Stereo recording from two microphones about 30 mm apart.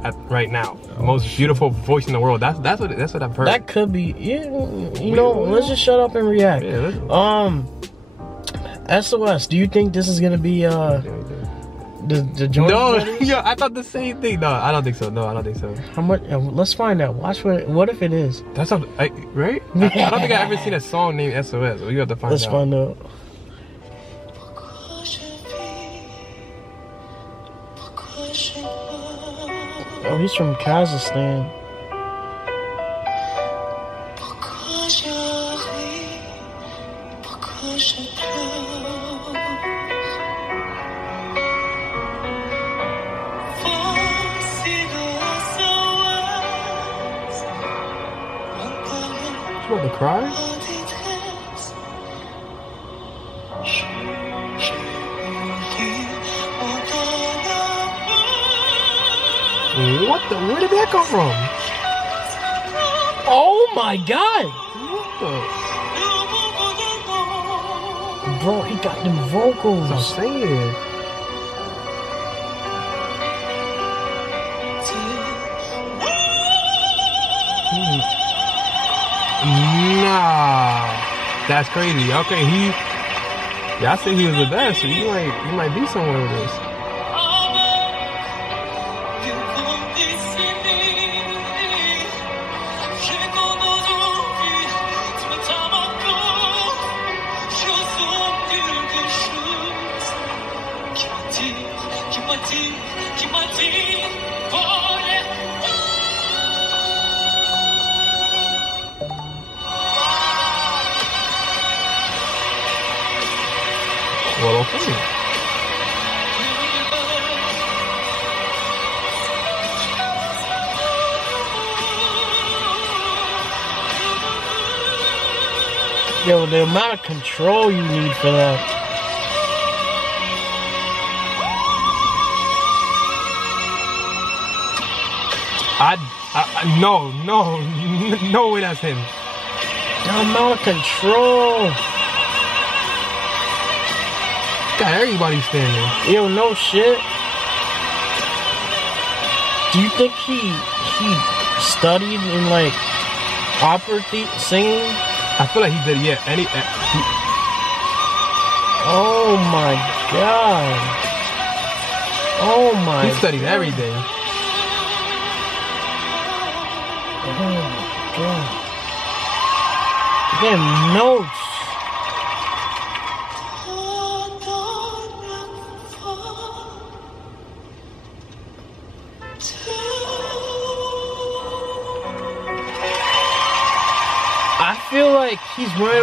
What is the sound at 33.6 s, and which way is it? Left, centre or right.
Music, centre.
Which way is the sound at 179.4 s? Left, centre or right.
Left.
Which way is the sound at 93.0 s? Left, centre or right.
Left.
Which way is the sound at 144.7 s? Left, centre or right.
Left.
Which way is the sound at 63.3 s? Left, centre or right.
Centre.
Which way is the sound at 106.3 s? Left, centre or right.
Left.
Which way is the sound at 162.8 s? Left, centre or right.
Left.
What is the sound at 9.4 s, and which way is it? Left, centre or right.
Speech, centre.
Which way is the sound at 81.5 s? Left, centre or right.
Left.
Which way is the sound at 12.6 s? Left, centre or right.
Centre.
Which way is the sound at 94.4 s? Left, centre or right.
Left.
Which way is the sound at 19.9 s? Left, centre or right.
Centre.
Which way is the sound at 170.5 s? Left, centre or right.
Left.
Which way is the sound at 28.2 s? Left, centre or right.
Left.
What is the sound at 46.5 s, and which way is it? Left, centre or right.
Music, left.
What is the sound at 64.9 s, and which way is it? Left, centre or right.
Music, left.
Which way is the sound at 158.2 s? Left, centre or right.
Left.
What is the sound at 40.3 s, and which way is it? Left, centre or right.
Music, centre.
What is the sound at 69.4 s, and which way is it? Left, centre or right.
Speech, left.